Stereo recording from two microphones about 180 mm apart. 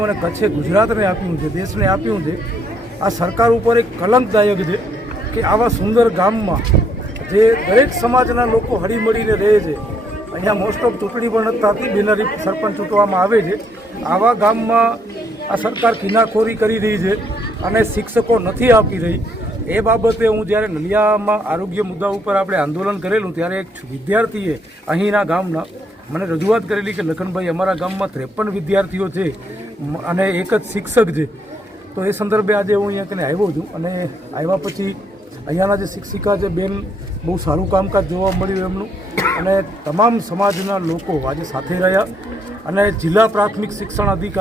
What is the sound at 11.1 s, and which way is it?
Speech, 20° right (ahead or behind).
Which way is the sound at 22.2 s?
5° right (ahead or behind).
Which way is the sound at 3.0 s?
20° right (ahead or behind).